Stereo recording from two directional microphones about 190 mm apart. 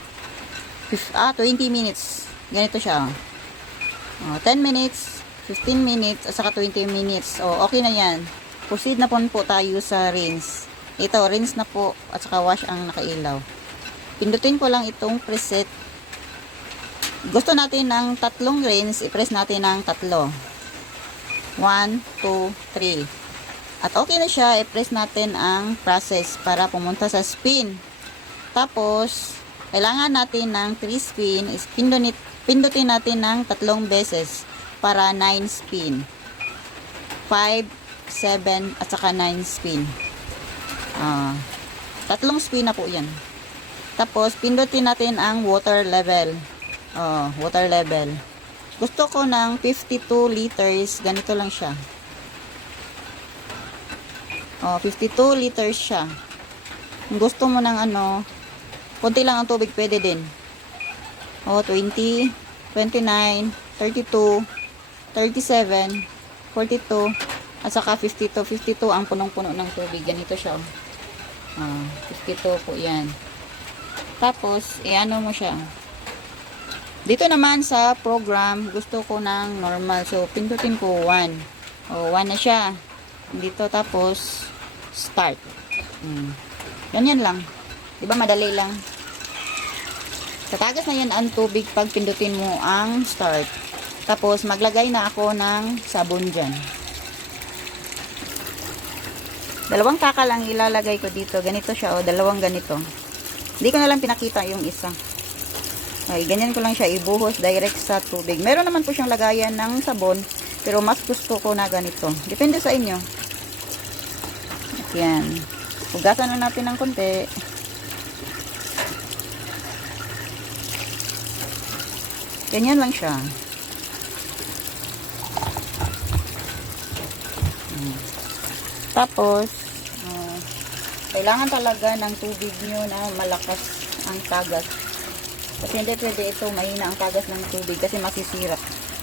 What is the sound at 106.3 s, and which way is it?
Speech, 10° left (ahead or behind).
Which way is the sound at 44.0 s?
15° left (ahead or behind).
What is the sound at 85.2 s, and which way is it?
Speech, 20° left (ahead or behind).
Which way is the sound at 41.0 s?
20° left (ahead or behind).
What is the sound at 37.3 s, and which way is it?
Speech, 20° left (ahead or behind).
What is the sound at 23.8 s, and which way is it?
A woman's voice, 15° left (ahead or behind).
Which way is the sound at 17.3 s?
15° left (ahead or behind).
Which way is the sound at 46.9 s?
15° left (ahead or behind).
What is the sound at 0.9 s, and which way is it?
Speech, 15° left (ahead or behind).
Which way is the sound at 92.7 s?
15° left (ahead or behind).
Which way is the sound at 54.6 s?
20° left (ahead or behind).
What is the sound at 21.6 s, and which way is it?
Speech, 15° left (ahead or behind).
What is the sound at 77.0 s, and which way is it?
Speech, 25° left (ahead or behind).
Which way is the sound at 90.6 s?
20° left (ahead or behind).